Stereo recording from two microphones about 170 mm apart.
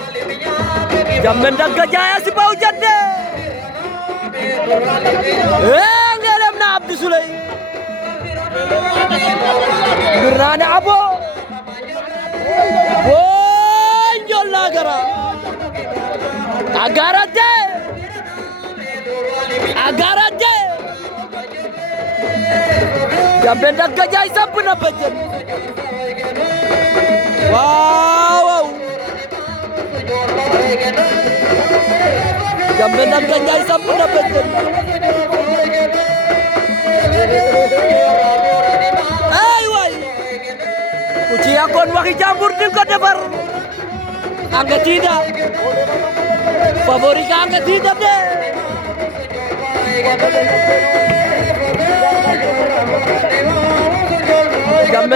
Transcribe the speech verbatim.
Jammen Dagga Jaya si Pau Jadde eh ngelem na Abdou Souley Birnane Abo oh njol nagara agarate agarate Jammen Dagga Jaya sampuna bejen wow wow Jammen Dagga Jaya sampuna bejen ay way ku ci yakon waxi jambur dil ko defar anga tidak favori ka anga tidak de Jammen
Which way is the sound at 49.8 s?
50° right (ahead or behind).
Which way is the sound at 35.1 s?
55° right (ahead or behind).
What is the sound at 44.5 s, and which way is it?
Speech, 35° right (ahead or behind).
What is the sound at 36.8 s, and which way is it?
Music, 60° right (ahead or behind).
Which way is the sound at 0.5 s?
55° right (ahead or behind).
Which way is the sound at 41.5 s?
20° right (ahead or behind).